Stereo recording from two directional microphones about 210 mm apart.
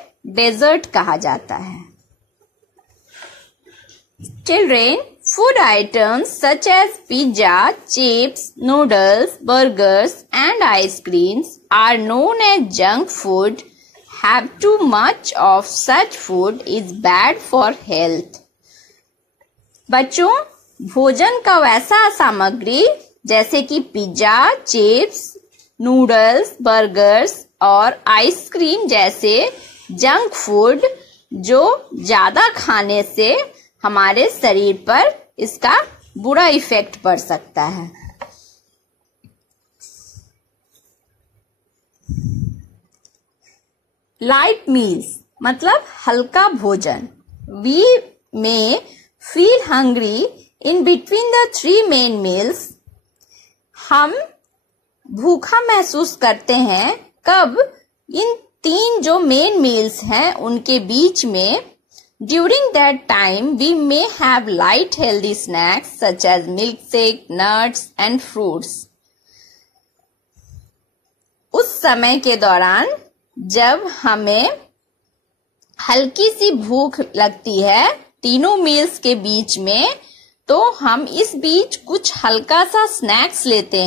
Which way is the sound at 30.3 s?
15° left (ahead or behind).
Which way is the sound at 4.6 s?
20° left (ahead or behind).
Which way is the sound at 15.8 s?
5° left (ahead or behind).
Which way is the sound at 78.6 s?
5° left (ahead or behind).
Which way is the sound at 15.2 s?
20° left (ahead or behind).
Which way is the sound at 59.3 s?
5° left (ahead or behind).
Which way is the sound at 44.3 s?
20° left (ahead or behind).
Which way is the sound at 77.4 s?
10° left (ahead or behind).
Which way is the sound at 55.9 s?
25° left (ahead or behind).